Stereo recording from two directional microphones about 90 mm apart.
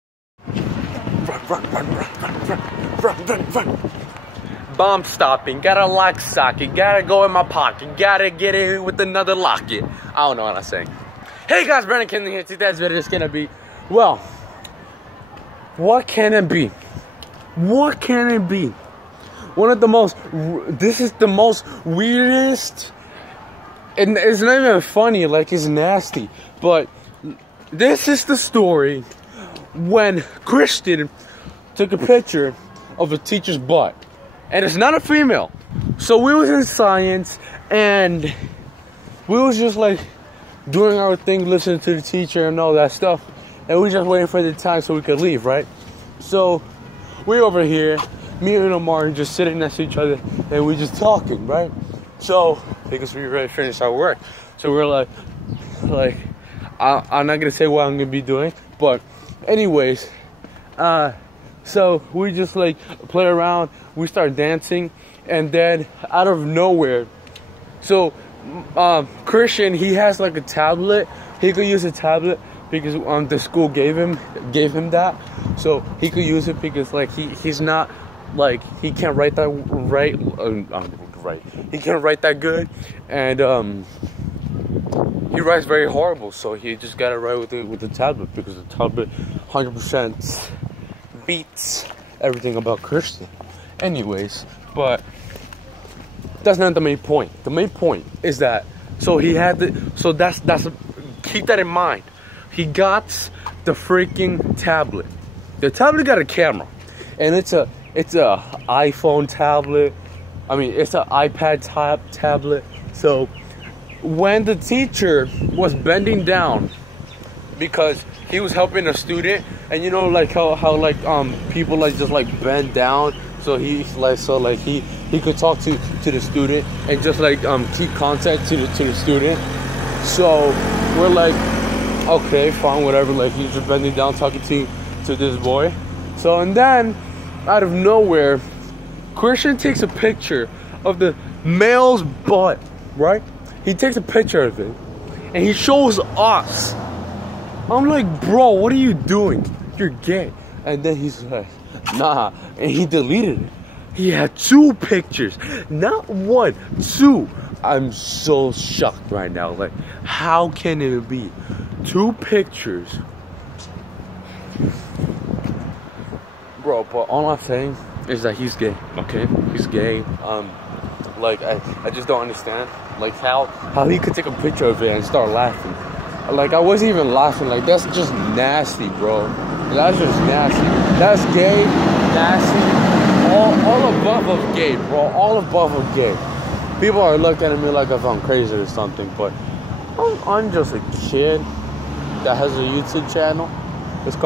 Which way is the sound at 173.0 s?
30° right (ahead or behind).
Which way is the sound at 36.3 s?
15° right (ahead or behind).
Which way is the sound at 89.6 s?
40° right (ahead or behind).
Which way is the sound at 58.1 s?
25° right (ahead or behind).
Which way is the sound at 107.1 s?
40° right (ahead or behind).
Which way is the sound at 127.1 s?
15° right (ahead or behind).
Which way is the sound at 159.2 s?
30° right (ahead or behind).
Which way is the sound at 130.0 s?
40° right (ahead or behind).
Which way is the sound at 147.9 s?
10° right (ahead or behind).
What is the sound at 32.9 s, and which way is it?
Speech, 45° right (ahead or behind).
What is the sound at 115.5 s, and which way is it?
Speech, 25° right (ahead or behind).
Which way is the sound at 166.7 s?
40° right (ahead or behind).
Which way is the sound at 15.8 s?
20° right (ahead or behind).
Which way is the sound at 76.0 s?
50° right (ahead or behind).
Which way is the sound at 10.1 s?
45° right (ahead or behind).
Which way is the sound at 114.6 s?
30° right (ahead or behind).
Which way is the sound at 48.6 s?
25° right (ahead or behind).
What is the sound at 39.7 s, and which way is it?
Speech, 10° right (ahead or behind).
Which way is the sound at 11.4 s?
10° right (ahead or behind).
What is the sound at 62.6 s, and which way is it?
Speech, 15° right (ahead or behind).